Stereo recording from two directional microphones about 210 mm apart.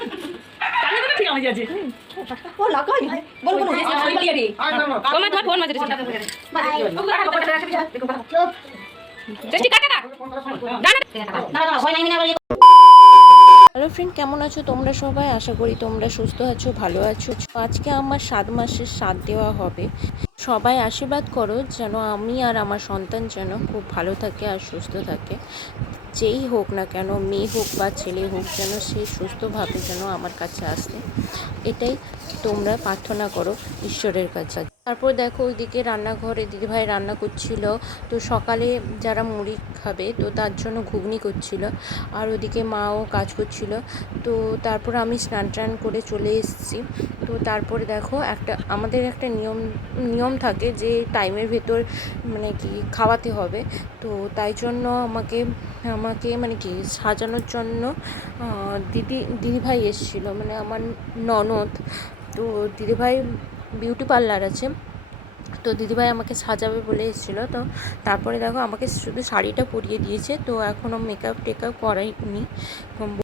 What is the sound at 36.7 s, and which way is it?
Speech, 20° left (ahead or behind).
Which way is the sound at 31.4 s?
20° left (ahead or behind).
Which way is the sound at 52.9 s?
15° left (ahead or behind).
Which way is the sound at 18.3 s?
25° left (ahead or behind).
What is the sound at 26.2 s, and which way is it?
Speech, 25° left (ahead or behind).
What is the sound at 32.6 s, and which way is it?
Speech, 25° left (ahead or behind).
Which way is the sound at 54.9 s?
15° left (ahead or behind).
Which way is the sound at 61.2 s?
15° left (ahead or behind).